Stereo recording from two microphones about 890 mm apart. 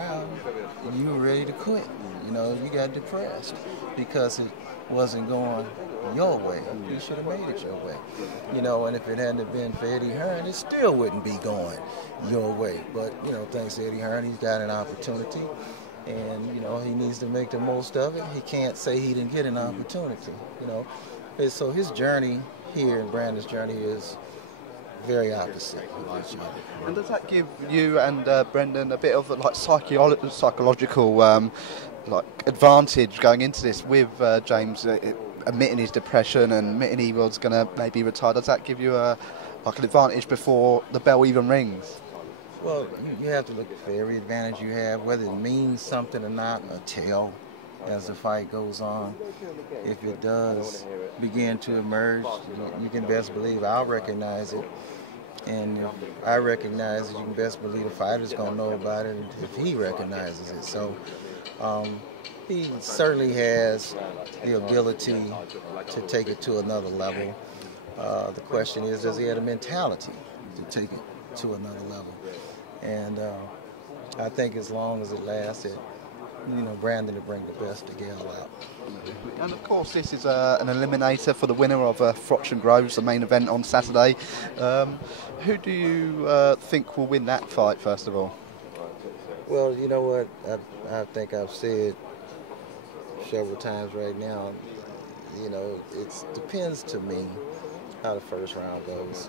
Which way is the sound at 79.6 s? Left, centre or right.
Right.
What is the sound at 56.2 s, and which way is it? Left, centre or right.
Speech, right.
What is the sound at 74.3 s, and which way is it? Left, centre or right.
Speech, right.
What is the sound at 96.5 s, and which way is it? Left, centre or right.
Speech, right.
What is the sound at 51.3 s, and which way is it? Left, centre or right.
Speech, right.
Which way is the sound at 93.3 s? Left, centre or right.
Right.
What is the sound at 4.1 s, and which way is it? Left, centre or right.
Speech, right.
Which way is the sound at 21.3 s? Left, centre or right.
Right.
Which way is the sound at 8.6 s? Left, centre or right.
Right.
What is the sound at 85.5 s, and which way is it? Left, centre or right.
Speech, right.